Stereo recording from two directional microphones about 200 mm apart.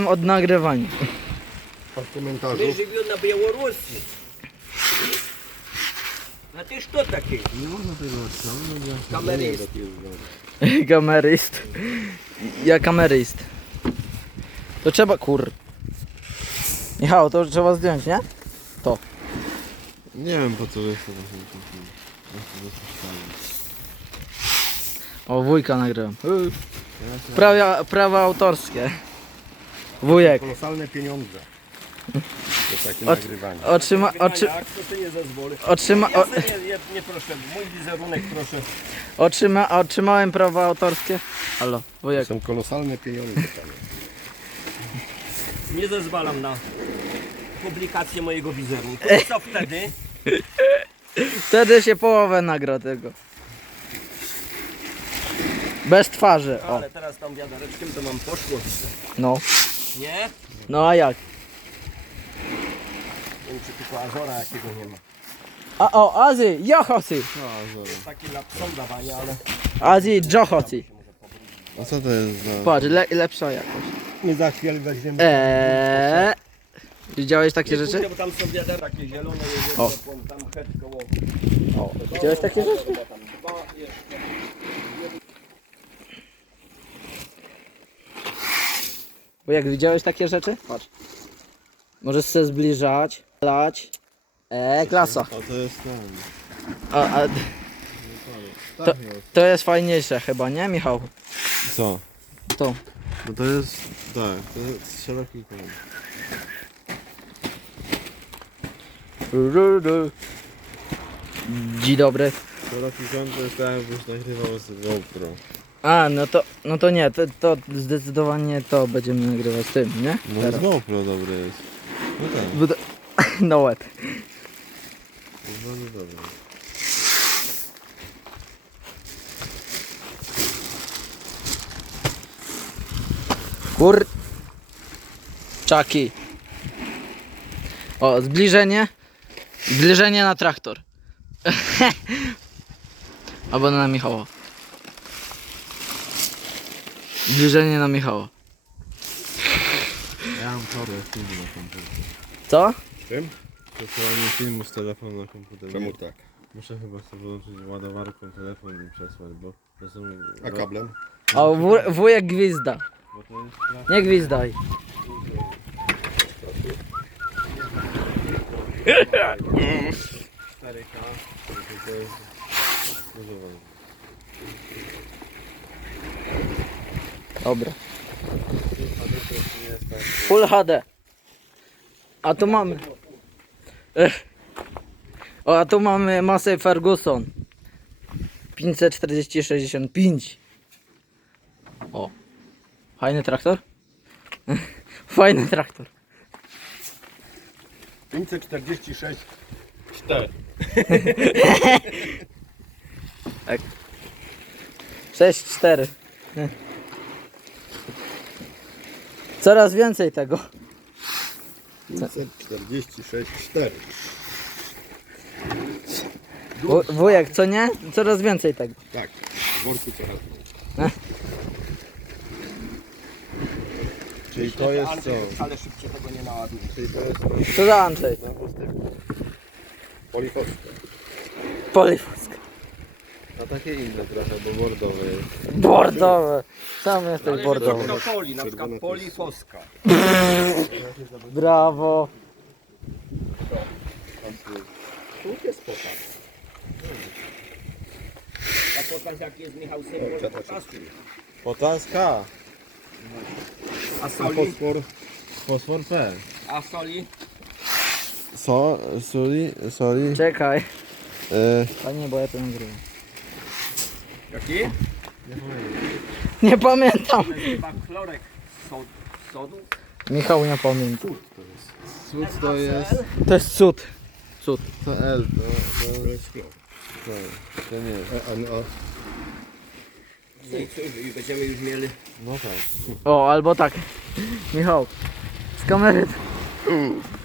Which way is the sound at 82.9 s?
40° right (ahead or behind).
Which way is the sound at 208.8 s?
55° right (ahead or behind).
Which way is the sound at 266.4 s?
5° left (ahead or behind).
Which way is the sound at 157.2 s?
60° right (ahead or behind).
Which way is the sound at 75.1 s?
10° left (ahead or behind).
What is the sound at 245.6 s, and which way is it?
Speech, 35° right (ahead or behind).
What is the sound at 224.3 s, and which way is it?
Speech, 55° right (ahead or behind).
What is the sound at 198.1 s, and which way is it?
Speech, 10° right (ahead or behind).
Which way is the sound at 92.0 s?
35° left (ahead or behind).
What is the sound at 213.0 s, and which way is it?
Speech, 60° right (ahead or behind).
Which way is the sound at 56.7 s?
15° right (ahead or behind).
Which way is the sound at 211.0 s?
20° right (ahead or behind).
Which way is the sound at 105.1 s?
50° right (ahead or behind).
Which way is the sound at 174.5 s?
55° right (ahead or behind).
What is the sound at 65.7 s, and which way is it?
Speech, 20° right (ahead or behind).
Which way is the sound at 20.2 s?
50° right (ahead or behind).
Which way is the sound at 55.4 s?
45° right (ahead or behind).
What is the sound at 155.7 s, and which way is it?
Speech, 40° right (ahead or behind).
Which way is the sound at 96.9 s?
Centre (ahead or behind).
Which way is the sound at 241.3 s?
20° left (ahead or behind).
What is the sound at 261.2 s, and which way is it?
Speech, 30° right (ahead or behind).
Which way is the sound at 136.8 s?
40° right (ahead or behind).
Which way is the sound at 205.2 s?
5° left (ahead or behind).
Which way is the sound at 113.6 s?
50° right (ahead or behind).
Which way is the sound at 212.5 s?
45° right (ahead or behind).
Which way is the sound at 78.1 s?
35° right (ahead or behind).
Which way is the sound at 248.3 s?
60° right (ahead or behind).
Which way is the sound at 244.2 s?
50° right (ahead or behind).